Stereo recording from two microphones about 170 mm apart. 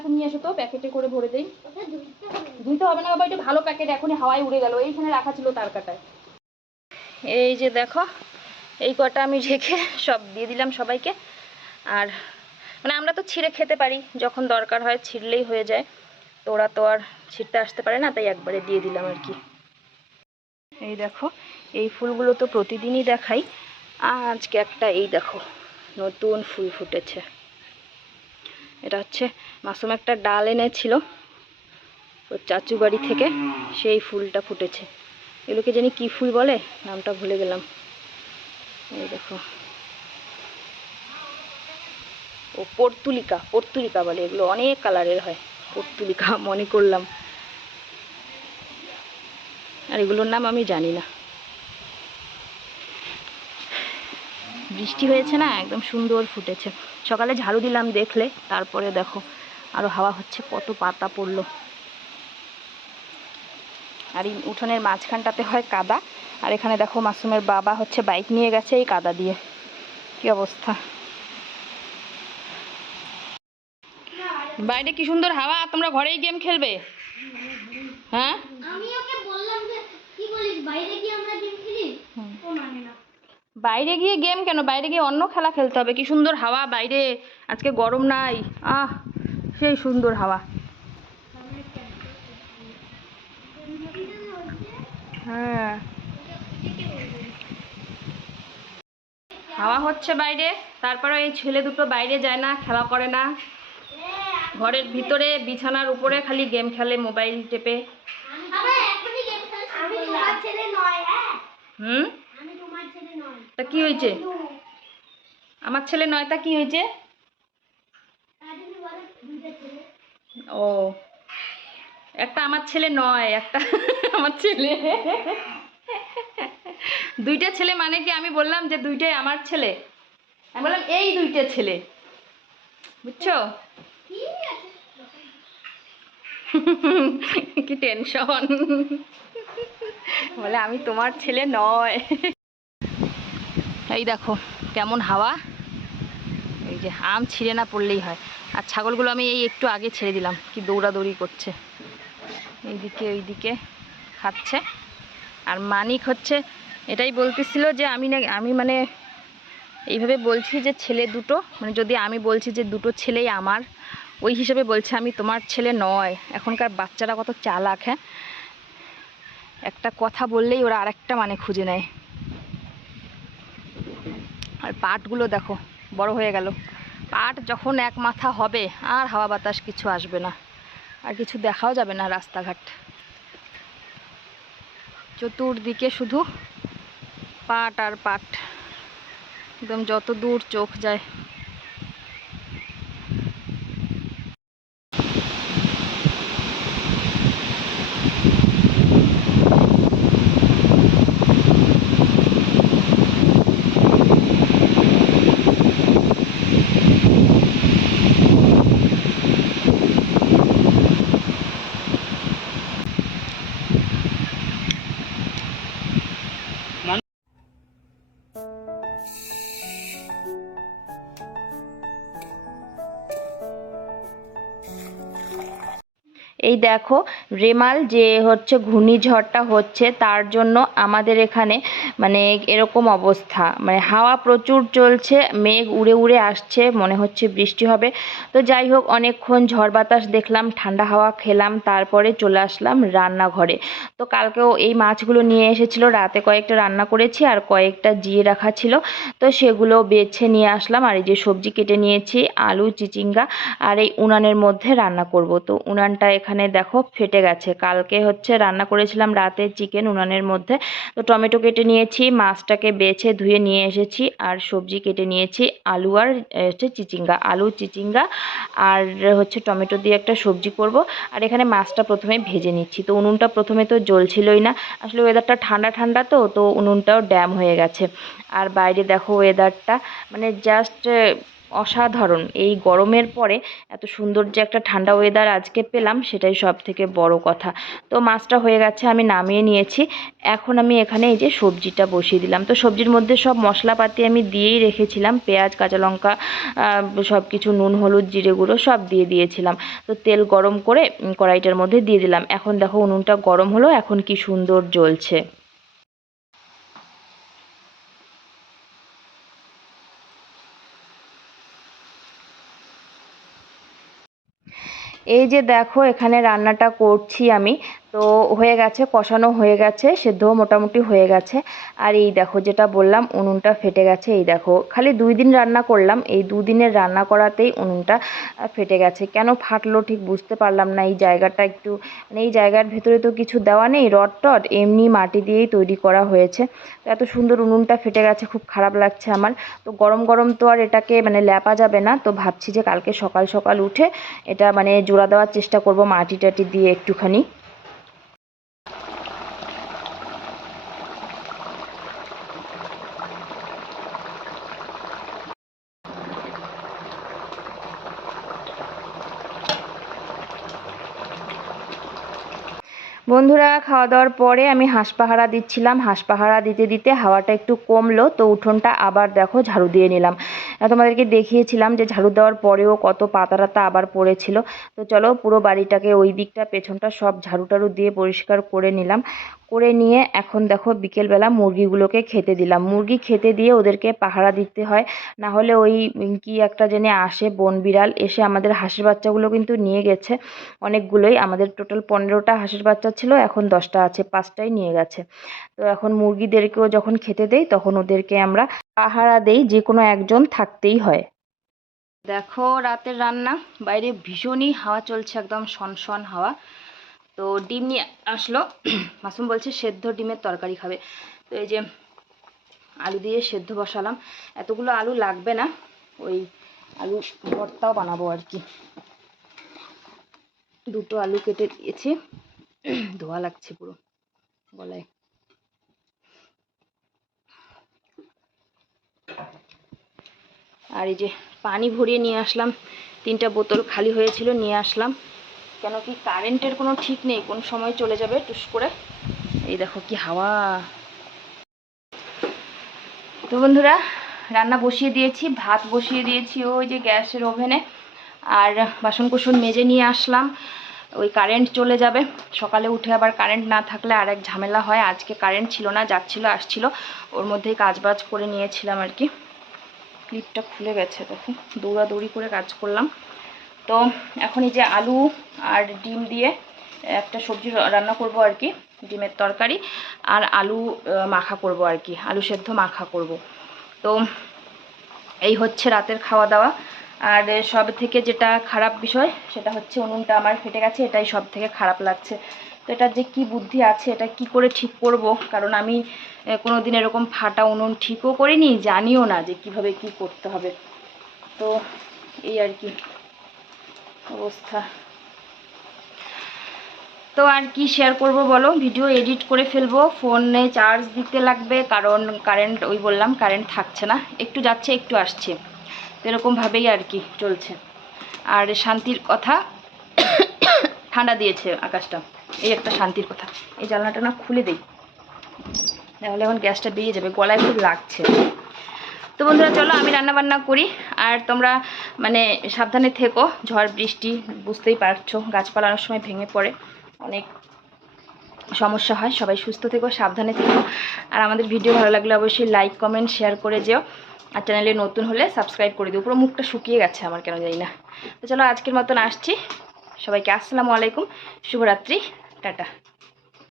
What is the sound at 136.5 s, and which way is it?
Speech, 5° right (ahead or behind).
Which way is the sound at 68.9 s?
10° right (ahead or behind).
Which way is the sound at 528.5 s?
5° left (ahead or behind).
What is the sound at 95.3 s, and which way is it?
Speech, centre (ahead or behind).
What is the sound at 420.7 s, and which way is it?
Speech, centre (ahead or behind).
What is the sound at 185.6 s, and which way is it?
Speech, centre (ahead or behind).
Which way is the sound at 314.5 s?
25° right (ahead or behind).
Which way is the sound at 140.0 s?
20° left (ahead or behind).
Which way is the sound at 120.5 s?
15° right (ahead or behind).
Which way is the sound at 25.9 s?
15° right (ahead or behind).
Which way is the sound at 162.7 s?
15° right (ahead or behind).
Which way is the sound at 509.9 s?
Centre (ahead or behind).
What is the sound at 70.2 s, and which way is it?
A woman's voice, centre (ahead or behind).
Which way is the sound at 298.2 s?
5° right (ahead or behind).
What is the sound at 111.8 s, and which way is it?
A woman's voice, 10° right (ahead or behind).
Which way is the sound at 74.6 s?
Centre (ahead or behind).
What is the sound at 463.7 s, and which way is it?
Speech, 10° left (ahead or behind).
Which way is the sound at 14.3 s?
Centre (ahead or behind).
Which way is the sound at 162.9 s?
Centre (ahead or behind).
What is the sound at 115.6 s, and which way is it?
Speech, 10° right (ahead or behind).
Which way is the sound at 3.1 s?
5° left (ahead or behind).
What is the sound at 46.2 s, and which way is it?
Speech, 10° left (ahead or behind).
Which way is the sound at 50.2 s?
5° right (ahead or behind).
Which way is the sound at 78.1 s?
Centre (ahead or behind).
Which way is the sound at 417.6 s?
25° right (ahead or behind).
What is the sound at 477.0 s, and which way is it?
Speech, 10° left (ahead or behind).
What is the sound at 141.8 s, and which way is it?
Speech, 10° left (ahead or behind).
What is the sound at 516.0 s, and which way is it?
Speech, 5° left (ahead or behind).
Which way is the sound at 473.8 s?
Centre (ahead or behind).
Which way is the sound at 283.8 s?
5° right (ahead or behind).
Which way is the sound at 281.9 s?
20° right (ahead or behind).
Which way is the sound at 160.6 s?
20° left (ahead or behind).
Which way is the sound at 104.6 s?
10° right (ahead or behind).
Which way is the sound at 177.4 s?
Centre (ahead or behind).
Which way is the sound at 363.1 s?
20° right (ahead or behind).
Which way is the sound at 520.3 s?
5° left (ahead or behind).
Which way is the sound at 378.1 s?
15° right (ahead or behind).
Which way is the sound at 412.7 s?
10° right (ahead or behind).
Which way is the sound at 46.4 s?
5° right (ahead or behind).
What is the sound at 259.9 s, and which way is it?
Speech, 10° right (ahead or behind).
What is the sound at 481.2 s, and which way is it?
A woman's voice, 5° left (ahead or behind).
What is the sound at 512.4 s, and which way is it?
Speech, 5° left (ahead or behind).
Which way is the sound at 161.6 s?
5° left (ahead or behind).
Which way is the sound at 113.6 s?
10° right (ahead or behind).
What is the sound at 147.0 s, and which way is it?
Speech, 5° right (ahead or behind).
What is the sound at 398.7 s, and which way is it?
Speech, 30° right (ahead or behind).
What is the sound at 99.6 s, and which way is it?
A woman's voice, 5° right (ahead or behind).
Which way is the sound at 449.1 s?
Centre (ahead or behind).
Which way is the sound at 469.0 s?
5° left (ahead or behind).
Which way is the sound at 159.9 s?
5° left (ahead or behind).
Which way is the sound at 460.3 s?
5° right (ahead or behind).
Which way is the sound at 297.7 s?
15° right (ahead or behind).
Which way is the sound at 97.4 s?
5° left (ahead or behind).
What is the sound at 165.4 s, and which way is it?
Speech, centre (ahead or behind).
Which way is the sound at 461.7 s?
15° right (ahead or behind).